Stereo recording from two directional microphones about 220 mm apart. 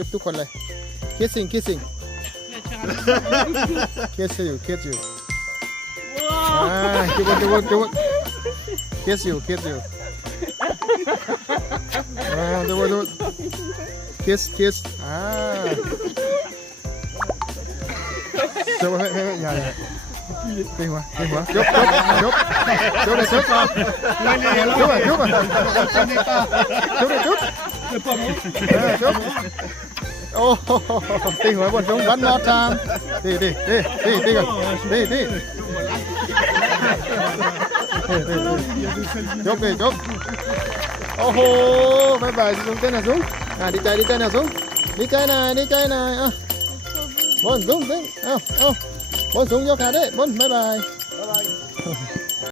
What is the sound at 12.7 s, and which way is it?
Sheep, 15° right (ahead or behind).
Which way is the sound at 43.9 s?
10° right (ahead or behind).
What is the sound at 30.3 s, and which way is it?
Speech, 25° right (ahead or behind).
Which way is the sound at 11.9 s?
5° right (ahead or behind).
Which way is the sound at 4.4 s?
20° right (ahead or behind).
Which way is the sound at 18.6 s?
15° right (ahead or behind).